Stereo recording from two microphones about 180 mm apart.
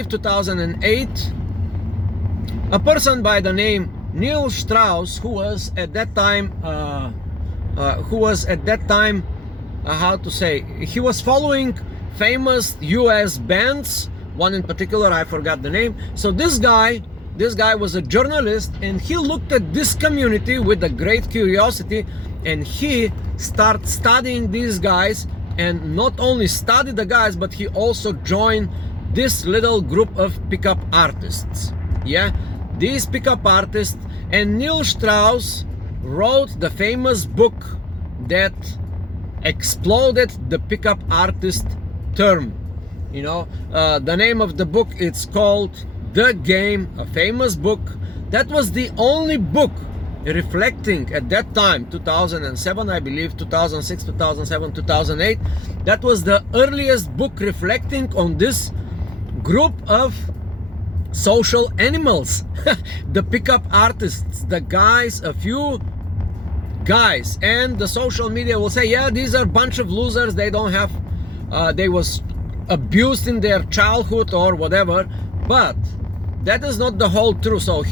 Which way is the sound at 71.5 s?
70° right (ahead or behind).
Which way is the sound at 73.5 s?
60° right (ahead or behind).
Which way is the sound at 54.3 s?
50° right (ahead or behind).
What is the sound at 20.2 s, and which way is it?
Speech, 70° right (ahead or behind).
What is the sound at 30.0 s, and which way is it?
Speech, 70° right (ahead or behind).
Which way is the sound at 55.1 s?
65° right (ahead or behind).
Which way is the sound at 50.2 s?
80° right.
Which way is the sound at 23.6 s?
65° right (ahead or behind).